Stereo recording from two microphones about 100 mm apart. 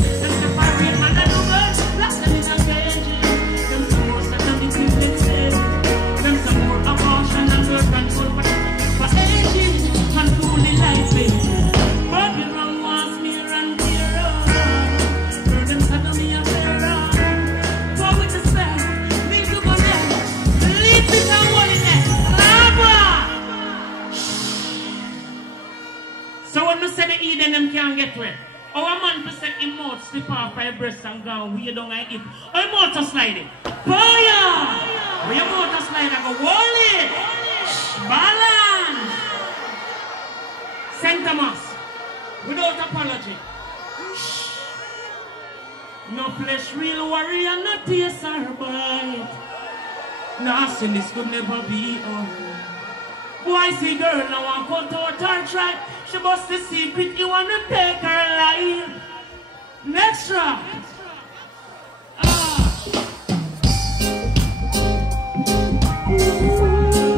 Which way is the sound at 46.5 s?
25° right (ahead or behind).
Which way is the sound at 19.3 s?
35° right (ahead or behind).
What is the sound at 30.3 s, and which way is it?
A man's voice, 20° left (ahead or behind).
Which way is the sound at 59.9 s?
35° right (ahead or behind).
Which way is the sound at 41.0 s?
25° right (ahead or behind).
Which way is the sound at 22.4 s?
30° right (ahead or behind).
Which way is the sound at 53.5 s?
30° right (ahead or behind).